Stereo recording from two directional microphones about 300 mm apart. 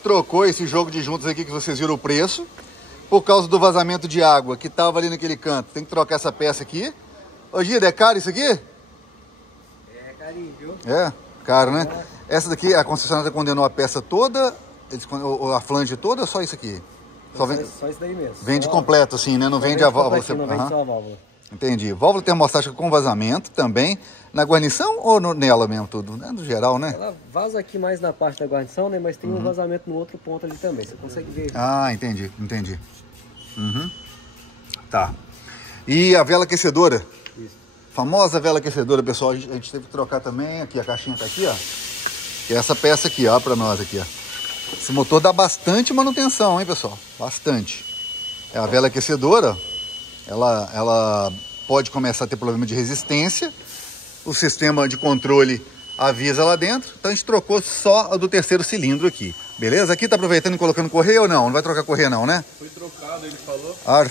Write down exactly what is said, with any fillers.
Trocou esse jogo de juntas aqui que vocês viram o preço, por causa do vazamento de água que tava ali naquele canto. Tem que trocar essa peça aqui. Ô Gida, é caro isso aqui? É carinho, viu? É, caro, né? É. Essa daqui, a concessionária condenou a peça toda, eles, a flange toda ou só isso aqui? Só, vem, só isso daí mesmo. Vende só completo assim, né? Não vende, vende a válvula. Você... Não vende uhum. só a válvula. Entendi. Válvula termostática com vazamento também. Na guarnição ou no, nela mesmo tudo? É no geral, né? Ela vaza aqui mais na parte da guarnição, né? Mas tem uhum. um vazamento no outro ponto ali também. Você consegue ver. Ah, entendi, entendi. Uhum. Tá. E a vela aquecedora? Isso. Famosa vela aquecedora, pessoal. A gente, a gente teve que trocar também. Aqui, a caixinha tá aqui, ó. Que é essa peça aqui, ó, pra nós aqui, ó. Esse motor dá bastante manutenção, hein, pessoal? Bastante. É a vela aquecedora. Ela, ela pode começar a ter problema de resistência. O sistema de controle avisa lá dentro. Então a gente trocou só a do terceiro cilindro aqui. Beleza? Aqui tá aproveitando e colocando correia ou não? Não vai trocar correia não, né? Foi trocado, ele falou. Ah,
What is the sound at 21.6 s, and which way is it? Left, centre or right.
Speech, centre.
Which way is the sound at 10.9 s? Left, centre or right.
Centre.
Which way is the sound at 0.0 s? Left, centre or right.
Centre.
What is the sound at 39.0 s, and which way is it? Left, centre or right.
Speech, centre.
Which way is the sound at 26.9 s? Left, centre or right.
Left.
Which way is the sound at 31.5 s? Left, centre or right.
Centre.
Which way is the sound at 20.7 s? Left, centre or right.
Left.